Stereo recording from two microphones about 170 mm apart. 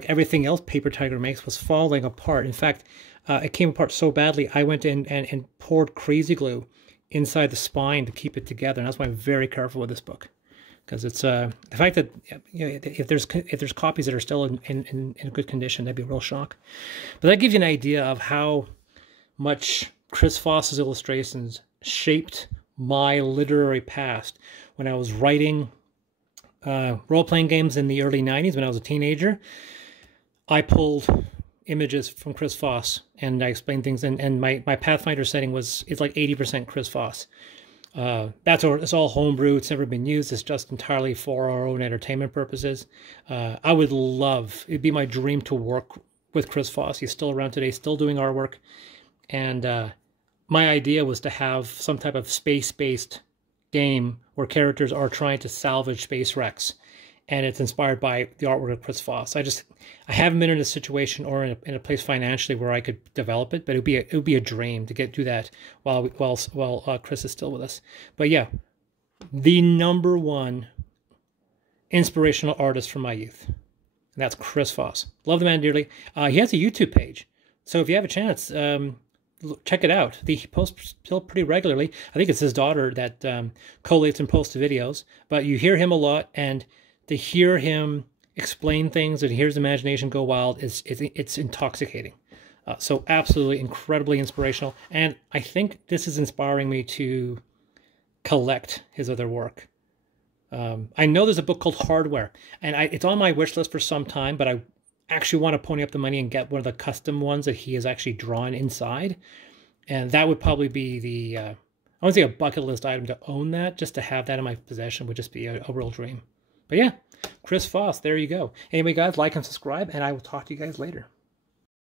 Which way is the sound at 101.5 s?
50° right (ahead or behind).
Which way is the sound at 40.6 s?
40° right (ahead or behind).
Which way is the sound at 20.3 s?
40° right (ahead or behind).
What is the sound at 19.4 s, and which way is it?
Speech, 40° right (ahead or behind).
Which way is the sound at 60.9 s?
45° right (ahead or behind).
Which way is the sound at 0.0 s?
50° right (ahead or behind).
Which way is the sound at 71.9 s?
45° right (ahead or behind).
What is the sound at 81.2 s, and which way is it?
Speech, 45° right (ahead or behind).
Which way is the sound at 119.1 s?
20° right (ahead or behind).